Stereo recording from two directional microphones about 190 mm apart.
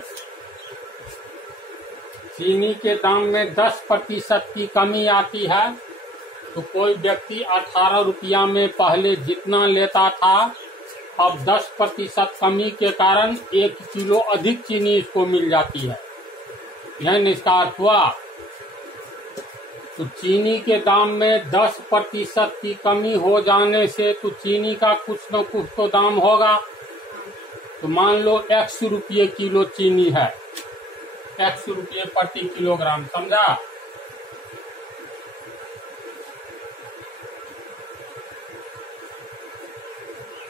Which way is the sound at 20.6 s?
20° left (ahead or behind).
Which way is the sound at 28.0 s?
25° left (ahead or behind).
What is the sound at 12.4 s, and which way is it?
Speech, 25° left (ahead or behind).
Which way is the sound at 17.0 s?
25° left (ahead or behind).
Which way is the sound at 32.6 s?
20° left (ahead or behind).